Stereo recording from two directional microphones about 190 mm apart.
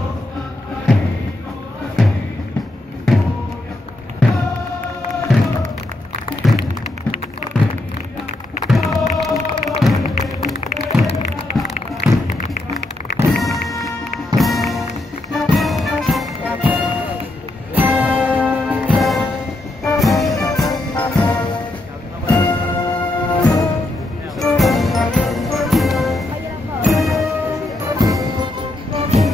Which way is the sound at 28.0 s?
20° right (ahead or behind).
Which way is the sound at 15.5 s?
Centre (ahead or behind).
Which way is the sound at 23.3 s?
20° left (ahead or behind).